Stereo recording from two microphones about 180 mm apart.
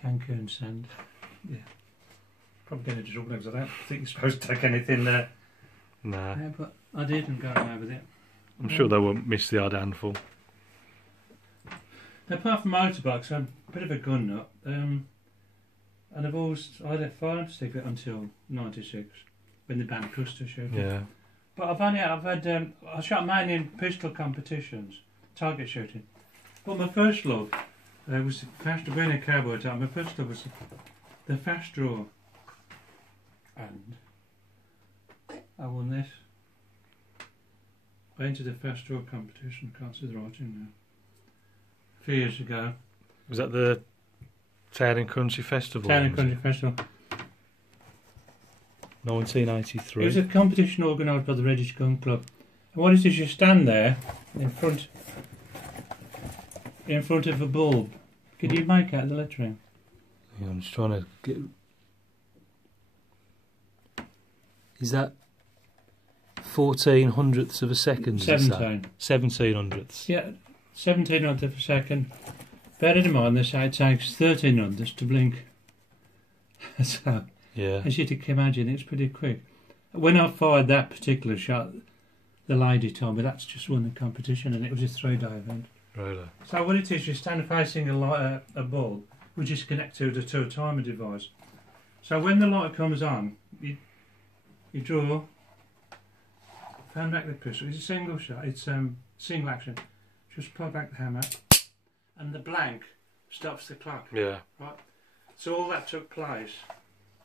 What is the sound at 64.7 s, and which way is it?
Speech, 5° right (ahead or behind).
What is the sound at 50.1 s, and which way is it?
Speech, 45° left (ahead or behind).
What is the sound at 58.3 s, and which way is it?
Speech, 55° left (ahead or behind).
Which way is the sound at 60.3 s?
5° right (ahead or behind).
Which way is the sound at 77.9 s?
45° left (ahead or behind).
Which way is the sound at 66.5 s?
5° right (ahead or behind).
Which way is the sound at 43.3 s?
5° left (ahead or behind).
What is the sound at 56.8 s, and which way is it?
Speech, 45° left (ahead or behind).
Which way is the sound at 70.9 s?
45° left (ahead or behind).